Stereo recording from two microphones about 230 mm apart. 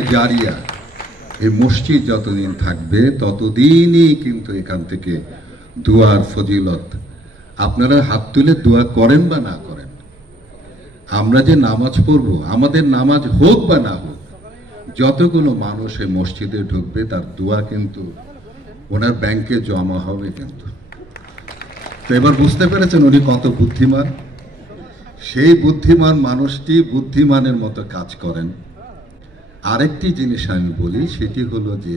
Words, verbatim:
জারিয়া, এই মসজিদ যতদিন থাকবে ততদিনই কিন্তু এখান থেকে দুয়ার ফজিলত আপনারা হাত তুলে দোয়া করেন বা না করেন, আমরা যে নামাজ পড়ব, আমাদের নামাজ হোক বা না হোক, যতগুলো মানুষ এই মসজিদে ঢুকবে তার দোয়া কিন্তু ওনার ব্যাংকে জমা হবে কিন্তু। তো এবার বুঝতে পেরেছেন উনি কত বুদ্ধিমান। সেই বুদ্ধিমান মানুষটি বুদ্ধিমানের মতো কাজ করেন। আরেকটি জিনিস আমি বলি, সেটি হলো যে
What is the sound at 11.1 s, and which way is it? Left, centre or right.
A man's voice, right.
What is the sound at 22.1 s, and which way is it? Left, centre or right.
A man's voice, right.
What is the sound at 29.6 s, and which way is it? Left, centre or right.
A man's voice, right.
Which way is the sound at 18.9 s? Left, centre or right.
Right.